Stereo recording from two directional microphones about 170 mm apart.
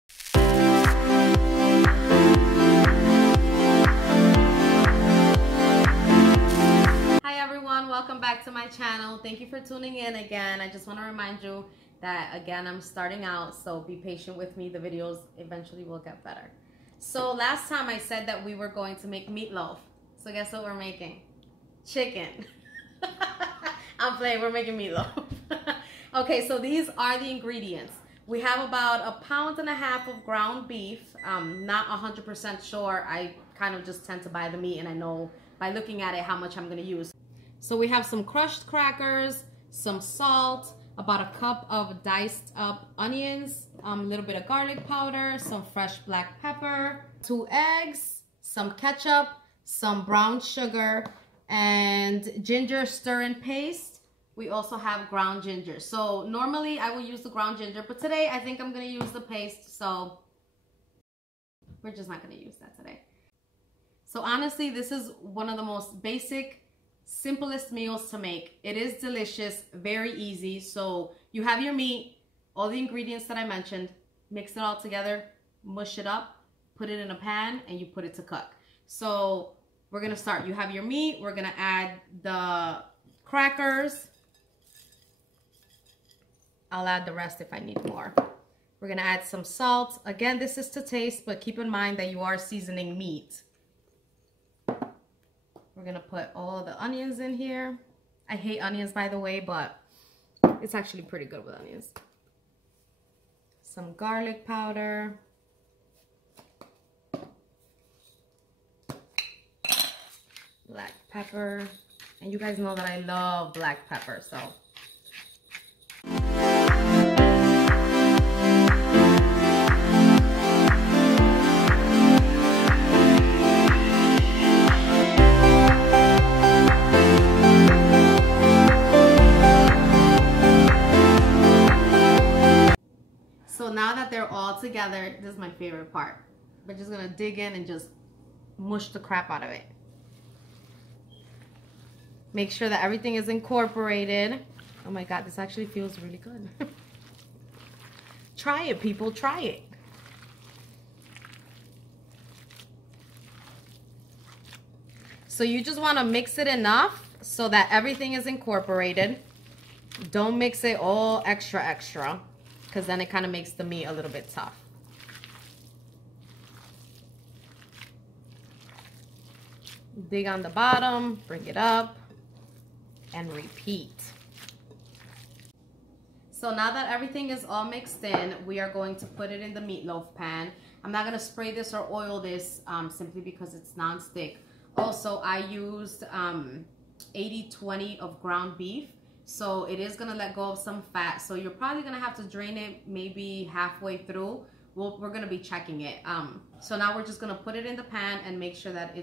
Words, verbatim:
Welcome back to my channel. Thank you for tuning in again. I just want to remind you that again I'm starting out, so be patient with me. The videos eventually will get better. So last time I said that we were going to make meatloaf. So guess what we're making? Chicken. I'm playing, we're making meatloaf. Okay, so these are the ingredients. We have about a pound and a half of ground beef. Um, not one hundred percent sure. I kind of just tend to buy the meat and I know by looking at it how much I'm going to use. So we have some crushed crackers, some salt, about a cup of diced up onions, um, a little bit of garlic powder, some fresh black pepper, two eggs, some ketchup, some brown sugar, and ginger stir-in paste. We also have ground ginger. So normally I will use the ground ginger, but today I think I'm gonna use the paste, so we're just not gonna use that today. So honestly, this is one of the most basic, simplest meals to make. It is delicious, very easy. So you have your meat, all the ingredients that I mentioned, mix it all together, mush it up, put it in a pan, and you put it to cook. So we're gonna start. You have your meat, we're gonna add the crackers. I'll add the rest if I need more. We're gonna add some salt. Again, this is to taste, but keep in mind that you are seasoning meat. We're gonna put all the onions in here. I hate onions, by the way, but it's actually pretty good with onions. Some garlic powder. Black pepper. And you guys know that I love black pepper, so. Now that they're all together, this is my favorite part. We're just gonna dig in and just mush the crap out of it. Make sure that everything is incorporated. Oh my God, this actually feels really good. Try it, people, try it. So you just wanna mix it enough so that everything is incorporated. Don't mix it all extra, extra. Because then it kind of makes the meat a little bit tough. Dig on the bottom, bring it up, and repeat. So now that everything is all mixed in, we are going to put it in the meatloaf pan. I'm not going to spray this or oil this um, simply because it's non-stick. Also, I used um, eighty twenty of ground beef. So it is gonna let go of some fat. So you're probably gonna have to drain it maybe halfway through. We'll, we're gonna be checking it. Um, so now we're just gonna put it in the pan and make sure that it's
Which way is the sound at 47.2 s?
30° right (ahead or behind).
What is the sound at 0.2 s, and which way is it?
Music, centre (ahead or behind).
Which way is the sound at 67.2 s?
Centre (ahead or behind).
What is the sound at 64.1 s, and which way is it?
Speech, centre (ahead or behind).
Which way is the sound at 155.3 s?
Centre (ahead or behind).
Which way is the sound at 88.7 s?
Centre (ahead or behind).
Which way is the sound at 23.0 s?
Centre (ahead or behind).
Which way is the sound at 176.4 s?
Centre (ahead or behind).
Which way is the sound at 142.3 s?
5° left (ahead or behind).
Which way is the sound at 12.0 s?
Centre (ahead or behind).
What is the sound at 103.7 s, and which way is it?
Speech, 10° right (ahead or behind).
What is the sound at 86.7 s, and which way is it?
A woman's voice, centre (ahead or behind).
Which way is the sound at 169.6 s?
5° left (ahead or behind).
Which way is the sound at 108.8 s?
15° right (ahead or behind).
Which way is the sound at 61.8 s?
5° left (ahead or behind).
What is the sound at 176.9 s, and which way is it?
Speech, centre (ahead or behind).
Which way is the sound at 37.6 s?
40° left (ahead or behind).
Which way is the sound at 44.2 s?
40° left (ahead or behind).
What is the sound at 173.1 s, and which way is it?
Speech, 5° left (ahead or behind).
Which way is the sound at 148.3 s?
Centre (ahead or behind).